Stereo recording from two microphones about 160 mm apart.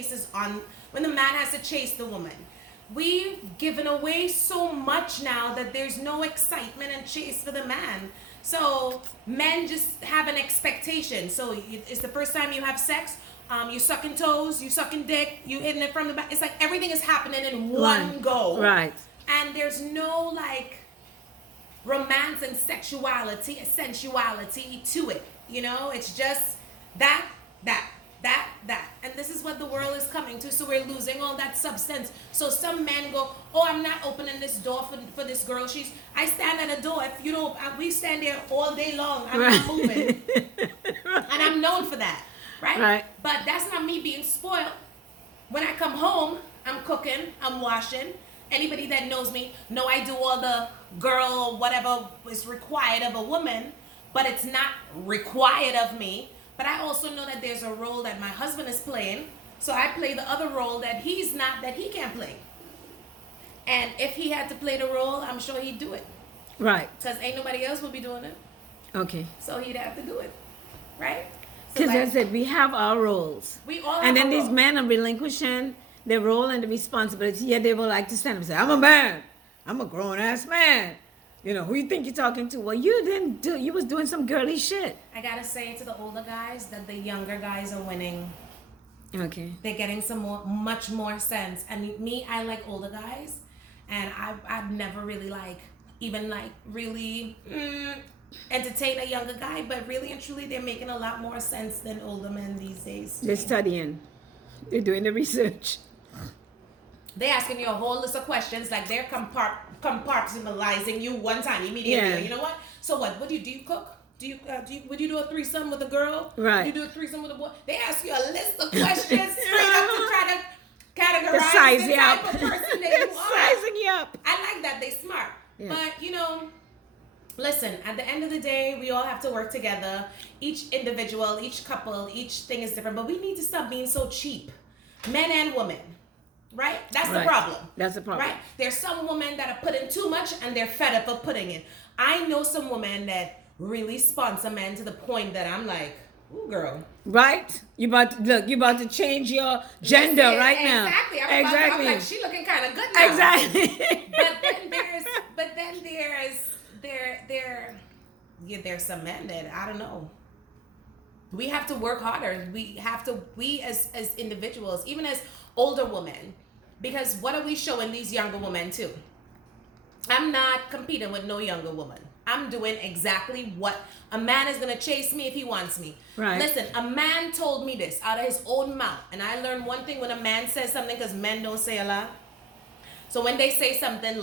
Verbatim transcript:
is on, when the man has to chase the woman. We've given away so much now that there's no excitement and chase for the man. So men just have an expectation. So it's the first time you have sex, um, you're sucking toes, you're sucking dick, you hitting it from the back. It's like everything is happening in one right. go. Right. And there's no like romance and sexuality, sensuality to it. You know, it's just that, that, that, that. And this is what the world is coming to. So we're losing all that substance. So some men go, oh, I'm not opening this door for, for this girl. She's, I stand at a door. If you don't, we stand there all day long. I'm right. not moving. And I'm known for that. Right? Right? But that's not me being spoiled. When I come home, I'm cooking, I'm washing. Anybody that knows me know I do all the girl, whatever is required of a woman, but it's not required of me. But I also know that there's a role that my husband is playing. So I play the other role that he's not, that he can't play. And if he had to play the role, I'm sure he'd do it. Right. Because ain't nobody else would be doing it. Okay. So he'd have to do it. Right? Because so like, I said, we have our roles. We all have And then these role. men are relinquishing their role and the responsibility. Yet they will like to stand up and say, I'm a man. I'm a grown-ass man. You know, who you think you're talking to? Well, you didn't do, you was doing some girly shit. I gotta say to the older guys that the younger guys are winning. Okay. They're getting some more, much more sense. And me, I like older guys. And I've, I've never really like, even like really mm, entertain a younger guy. But really and truly, they're making a lot more sense than older men these days. They're studying. They're doing the research. They're asking you a whole list of questions, like they're compart- compartmentalizing you one time immediately. Yeah. You know what? So what? What do you do? You cook? Do you, uh, do you would you do a threesome with a girl? Right. Would you do a threesome with a boy? They ask you a list of questions straight up to try to categorize the size the type up. of person that you are. Sizing you up. I like that. They smart. Yeah. But you know, listen. At the end of the day, we all have to work together. Each individual, each couple, each thing is different. But we need to stop being so cheap, men and women. Right? That's right. the problem. That's the problem. Right? There's some women that are putting too much and they're fed up of putting it. I know some women that really sponsor men to the point that I'm like, ooh, girl. Right? You about to look, you about to change your gender Listen, right now. Exactly. I'm exactly. About to, I'm like, she looking kind of good now. Exactly. but then there's but then there's there there yeah, there's some men that I don't know. We have to work harder. We have to we as as individuals, even as older women, because what are we showing these younger women too? I'm not competing with no younger woman. I'm doing exactly what a man is going to chase me if he wants me. Right. Listen, a man told me this out of his own mouth. And I learned one thing when a man says something, because men don't say a lot. So when they say something,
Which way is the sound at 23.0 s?
15° left (ahead or behind).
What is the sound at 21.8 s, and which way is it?
A woman's voice, 15° left (ahead or behind).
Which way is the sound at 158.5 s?
20° left (ahead or behind).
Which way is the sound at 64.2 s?
15° left (ahead or behind).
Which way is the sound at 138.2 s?
20° left (ahead or behind).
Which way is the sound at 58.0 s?
15° left (ahead or behind).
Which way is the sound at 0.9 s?
20° left (ahead or behind).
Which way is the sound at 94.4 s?
15° left (ahead or behind).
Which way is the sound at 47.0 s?
15° left (ahead or behind).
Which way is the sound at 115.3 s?
25° left (ahead or behind).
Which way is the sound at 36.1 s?
20° left (ahead or behind).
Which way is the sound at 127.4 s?
20° left (ahead or behind).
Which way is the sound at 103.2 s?
15° left (ahead or behind).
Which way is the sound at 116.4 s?
10° left (ahead or behind).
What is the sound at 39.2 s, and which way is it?
Speech, 15° left (ahead or behind).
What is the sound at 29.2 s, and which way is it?
A woman's voice, 15° left (ahead or behind).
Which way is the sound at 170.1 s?
20° left (ahead or behind).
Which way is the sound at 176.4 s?
20° left (ahead or behind).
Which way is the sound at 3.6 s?
20° left (ahead or behind).